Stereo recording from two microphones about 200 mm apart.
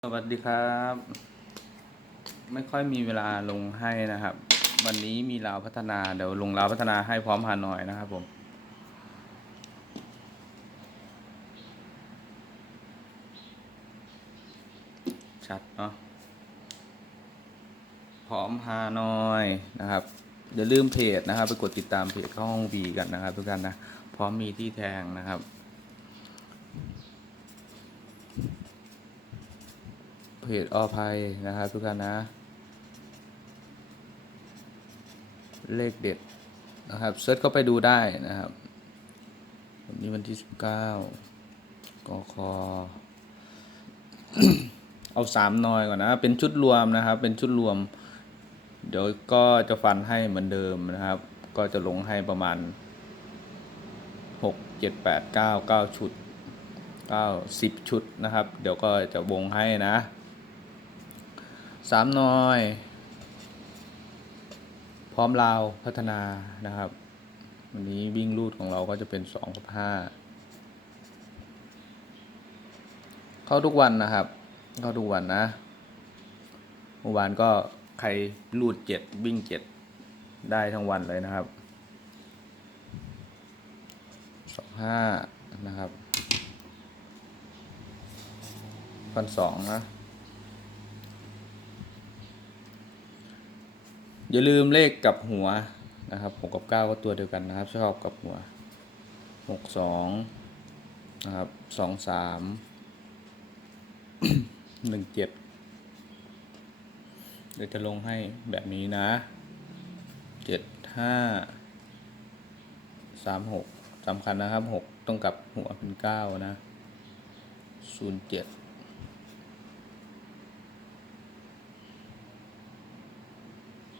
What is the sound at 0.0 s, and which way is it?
Speech, 5° left (ahead or behind).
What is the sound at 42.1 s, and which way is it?
Dog, 35° left (ahead or behind).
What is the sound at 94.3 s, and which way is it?
Speech, 25° left (ahead or behind).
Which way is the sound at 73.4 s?
20° left (ahead or behind).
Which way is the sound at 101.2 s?
25° left (ahead or behind).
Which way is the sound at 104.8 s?
25° left (ahead or behind).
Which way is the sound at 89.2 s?
20° left (ahead or behind).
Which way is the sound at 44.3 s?
25° left (ahead or behind).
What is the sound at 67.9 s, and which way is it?
Speech, 20° left (ahead or behind).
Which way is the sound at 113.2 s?
25° left (ahead or behind).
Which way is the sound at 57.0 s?
20° left (ahead or behind).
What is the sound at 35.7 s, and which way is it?
Speech, 20° left (ahead or behind).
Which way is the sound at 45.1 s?
30° left (ahead or behind).